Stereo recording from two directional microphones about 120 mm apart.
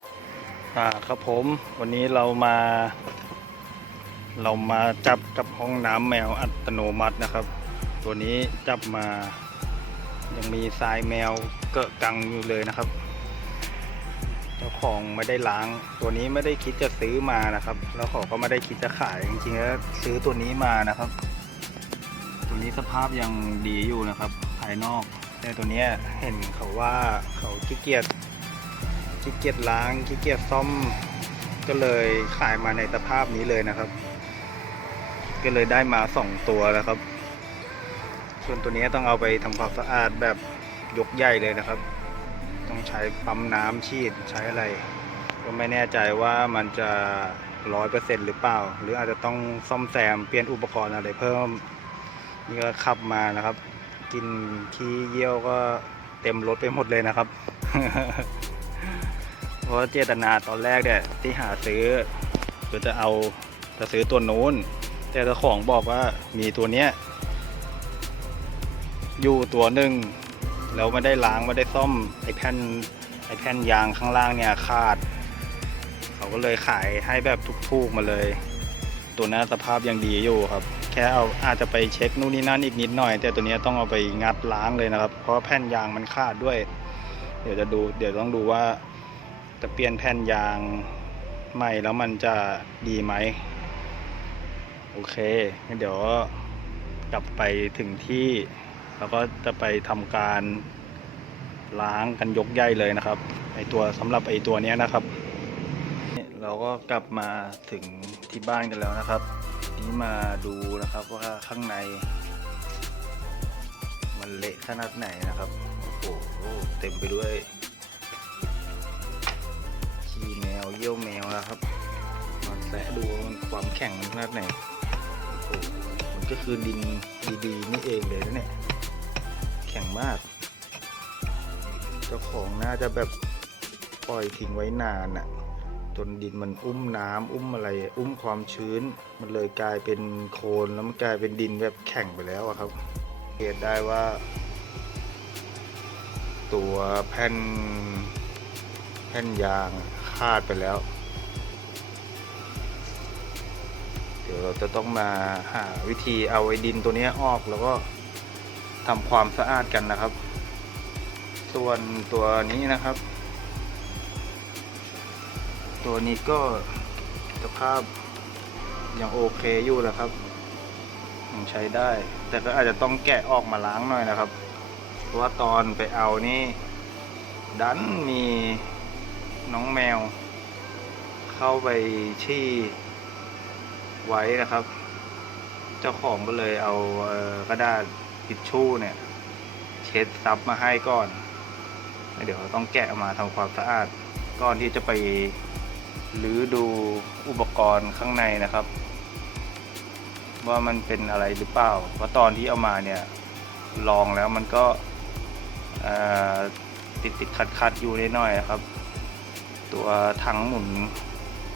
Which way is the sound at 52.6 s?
15° right (ahead or behind).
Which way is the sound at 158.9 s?
20° right (ahead or behind).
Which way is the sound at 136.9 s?
20° right (ahead or behind).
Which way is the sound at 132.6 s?
5° right (ahead or behind).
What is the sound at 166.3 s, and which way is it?
Speech, 20° right (ahead or behind).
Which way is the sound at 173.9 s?
10° right (ahead or behind).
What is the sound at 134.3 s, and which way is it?
Speech, 25° right (ahead or behind).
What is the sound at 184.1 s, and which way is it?
Speech, 10° right (ahead or behind).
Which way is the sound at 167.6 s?
10° right (ahead or behind).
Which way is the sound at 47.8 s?
15° right (ahead or behind).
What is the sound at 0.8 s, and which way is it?
Speech, 10° right (ahead or behind).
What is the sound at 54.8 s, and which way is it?
Speech, 15° right (ahead or behind).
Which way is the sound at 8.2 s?
15° right (ahead or behind).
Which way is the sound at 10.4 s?
Centre (ahead or behind).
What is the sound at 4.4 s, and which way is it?
Speech, 10° right (ahead or behind).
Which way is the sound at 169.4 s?
20° right (ahead or behind).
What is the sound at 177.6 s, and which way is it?
Speech, 10° right (ahead or behind).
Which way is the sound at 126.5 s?
Centre (ahead or behind).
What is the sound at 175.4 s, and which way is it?
Speech, 20° right (ahead or behind).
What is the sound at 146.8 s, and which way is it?
Speech, centre (ahead or behind).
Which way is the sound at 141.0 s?
20° right (ahead or behind).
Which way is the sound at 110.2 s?
Centre (ahead or behind).